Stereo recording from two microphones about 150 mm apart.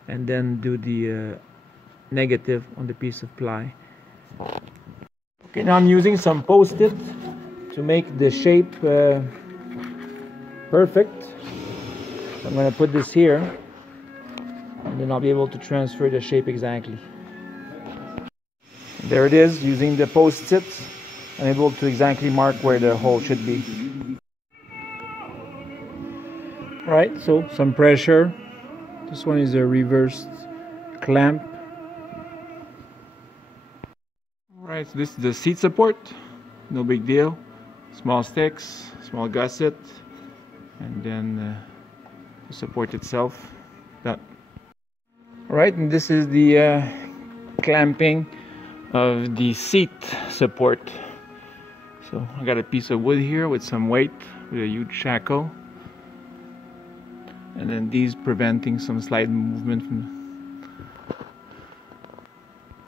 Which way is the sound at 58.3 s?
30° left (ahead or behind).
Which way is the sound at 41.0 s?
30° left (ahead or behind).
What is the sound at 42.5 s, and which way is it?
Speech, 25° left (ahead or behind).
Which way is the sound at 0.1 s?
15° left (ahead or behind).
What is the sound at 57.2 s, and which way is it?
Music, 40° left (ahead or behind).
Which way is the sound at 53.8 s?
10° left (ahead or behind).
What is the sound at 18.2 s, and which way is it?
Music, 60° right (ahead or behind).